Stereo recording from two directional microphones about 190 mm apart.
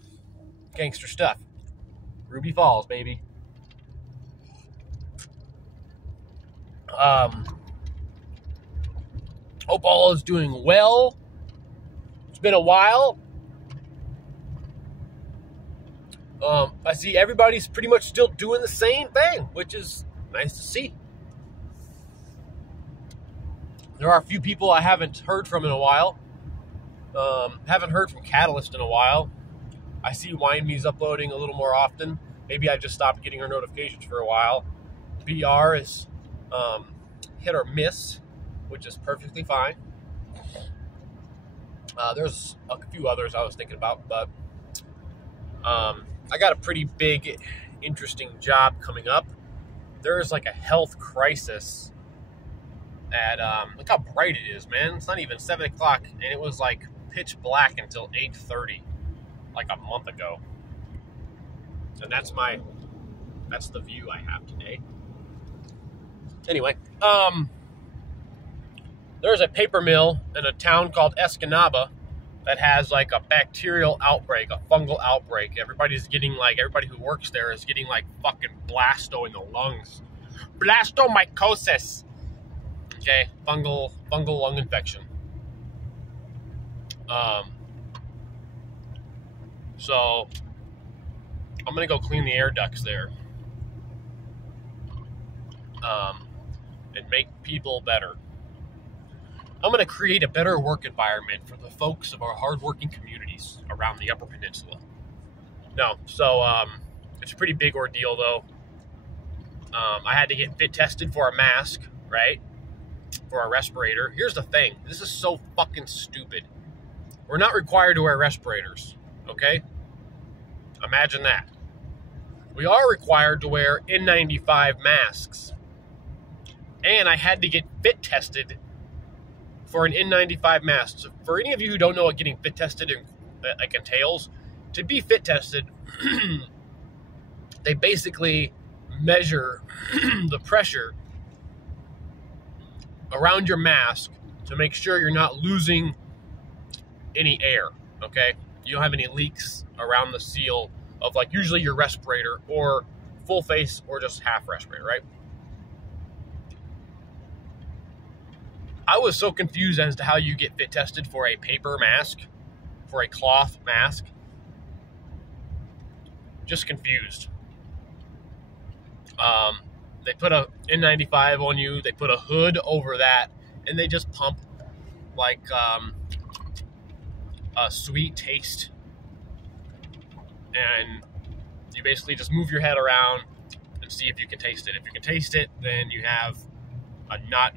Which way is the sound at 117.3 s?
15° left (ahead or behind).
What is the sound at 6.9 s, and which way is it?
Speech, 10° left (ahead or behind).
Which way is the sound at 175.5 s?
15° left (ahead or behind).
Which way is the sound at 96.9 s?
10° left (ahead or behind).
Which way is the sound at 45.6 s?
5° left (ahead or behind).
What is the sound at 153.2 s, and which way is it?
Speech, 10° left (ahead or behind).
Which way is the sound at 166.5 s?
15° left (ahead or behind).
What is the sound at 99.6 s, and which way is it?
Speech, 10° left (ahead or behind).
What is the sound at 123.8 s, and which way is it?
Speech, 10° left (ahead or behind).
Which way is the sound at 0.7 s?
Centre (ahead or behind).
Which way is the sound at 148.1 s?
10° left (ahead or behind).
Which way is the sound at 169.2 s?
15° left (ahead or behind).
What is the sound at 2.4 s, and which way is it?
Speech, 20° left (ahead or behind).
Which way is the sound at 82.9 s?
10° left (ahead or behind).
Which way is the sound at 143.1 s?
15° left (ahead or behind).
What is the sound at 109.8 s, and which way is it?
Speech, 10° left (ahead or behind).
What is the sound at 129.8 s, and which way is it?
Speech, 10° left (ahead or behind).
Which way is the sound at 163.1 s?
15° left (ahead or behind).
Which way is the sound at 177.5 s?
15° left (ahead or behind).